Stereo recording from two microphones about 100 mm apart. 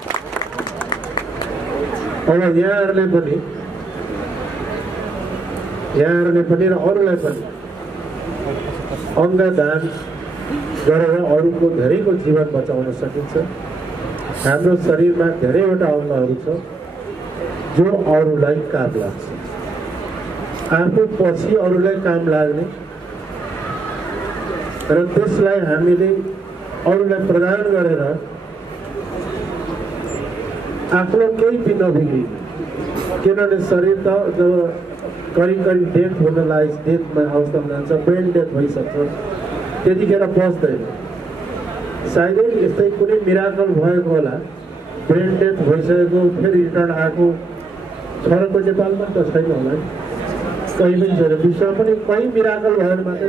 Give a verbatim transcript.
अरू यहाँहरूले पनि यहाँहरूले पनि र अरूलाई पनि अङ्गदान गरेर अरूको धेरैको जीवन बचाउन सकिन्छ। हाम्रो शरीरमा धेरैवटा अङ्गहरू छ जो अरूलाई काम लाग्छ। आफू पछि अरूलाई काम लाग्ने र त्यसलाई हामीले अरूलाई प्रदान गरेर आफ्नो केही पनि नबिग्रिने। किनभने शरीर त जब करिब करिब डेथ हुन लाग्छ, डेथमा अवस्थामा जान्छ, ब्रेन डेथ भइसक्छ, त्यतिखेर बस्दैन। सायदै यस्तै कुनै मिराकल भएको होला, ब्रेन डेथ भइसकेको फेरि रिटर्न आएको छ र नेपालमा त छैन होला, कहीँ पनि छैन। विश्व पनि कहीँ मिराकल भएर मात्रै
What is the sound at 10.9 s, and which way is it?
A man's voice, 15° right (ahead or behind).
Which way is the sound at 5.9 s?
10° right (ahead or behind).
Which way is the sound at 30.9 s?
15° right (ahead or behind).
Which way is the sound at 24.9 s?
10° right (ahead or behind).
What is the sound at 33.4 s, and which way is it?
A man's voice, 15° right (ahead or behind).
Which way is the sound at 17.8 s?
15° right (ahead or behind).